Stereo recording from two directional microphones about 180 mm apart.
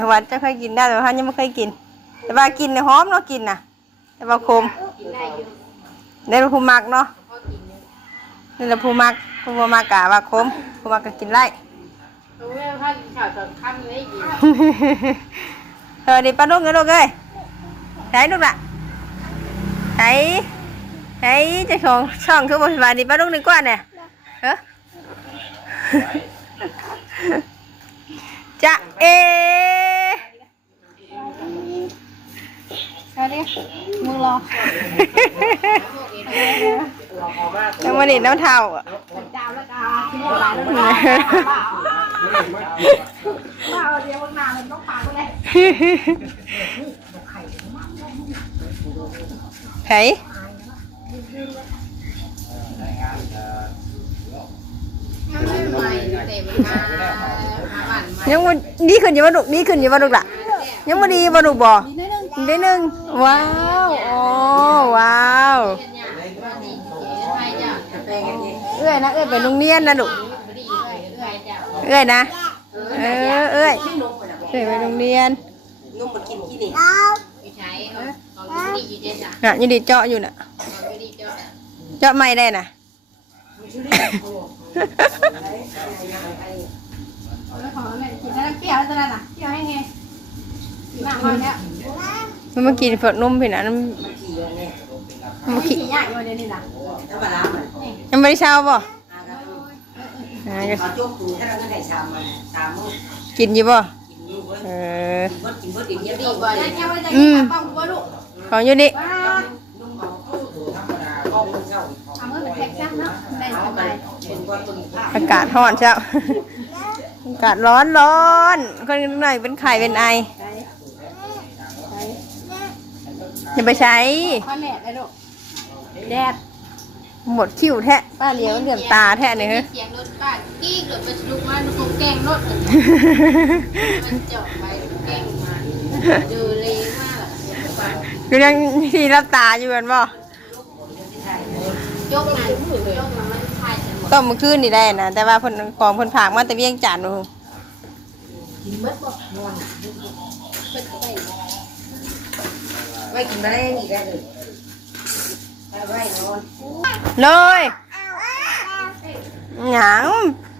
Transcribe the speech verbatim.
หวานจะเคยกินได้แต่ว่ายังไม่เคยกินแต่ว่ากินเนี่ยหอมเนาะกินน่ะแต่ว่าคมได้ภูมักเนาะนี่แหละภูมักภูมักกะว่าคมภูมักก็กินไล่เออดิป้าลูกเงี้ยลูกเอ้ยไหนลูกล่ะไหนไหนจะของช่องคือบอกว่าดิป้าลูกนึกว่าเนี่ยเออจะเอสวัสดีมือรอแล้ววันนี้น้ำเท่าอ่ะไข่ยังวันดีขึ้นอยู่ว่าดุดีขึ้นอยู่ว่าดุล่ะยังวันดีว่าดุบ่ได้หนึ่งว้าวโอ้ว้าวเอ้ยนะเอ้ยไปโรงเรียนนะดุเอ้ยนะเออเอ้ยเอ้ยไปโรงเรียนน่ะยังดีเจาะอยู่น่ะเจาะไม่ได้น่ะมันมากินเผือกนมพี่นะมันมากินยังไม่ได้เช้าป่ะกินอยู่ป่ะเอออืมของอยู่ดิอากาศร้อนเช้าอากาศร้อนร้อนคนหน่อยเป็นไข่เป็นไออย่าไปใช้แดดหมดคิ้วแทะป้าเลี้ยงเหลื่อมตาแทะเนี่ยเฮ้ยเสียงรถป้ากี้เกิดไปดูมาดูแกงรถมันเจาะไปแกงมาเจอเลยมากคือยังที่รับตาอยู่กันบ่ยกมันยกมันมันถ่ายต้มเมื่อคืนนี่ได้นะแต่ว่าคนของคนผักมันแต่เบี้ยงจานดูไม่กินมาได้ยังอีกได้เลยไปไว้นอนเลยหยัง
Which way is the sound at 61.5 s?
Centre (ahead or behind).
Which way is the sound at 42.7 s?
30° left (ahead or behind).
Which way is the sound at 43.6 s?
25° left (ahead or behind).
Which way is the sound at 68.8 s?
20° left (ahead or behind).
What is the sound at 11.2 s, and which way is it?
A woman's voice, 20° left (ahead or behind).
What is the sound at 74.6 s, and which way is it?
Speech, 15° right (ahead or behind).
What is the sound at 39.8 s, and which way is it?
Speech, 5° left (ahead or behind).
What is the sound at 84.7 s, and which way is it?
Speech, 10° right (ahead or behind).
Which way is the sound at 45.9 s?
Centre (ahead or behind).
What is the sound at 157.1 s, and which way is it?
Speech, centre (ahead or behind).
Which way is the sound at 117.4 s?
25° left (ahead or behind).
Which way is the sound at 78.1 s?
5° left (ahead or behind).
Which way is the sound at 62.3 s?
10° left (ahead or behind).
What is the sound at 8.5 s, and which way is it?
A woman's voice, 5° left (ahead or behind).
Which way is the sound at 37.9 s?
25° left (ahead or behind).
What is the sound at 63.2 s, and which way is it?
A child's voice, 30° left (ahead or behind).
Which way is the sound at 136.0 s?
5° left (ahead or behind).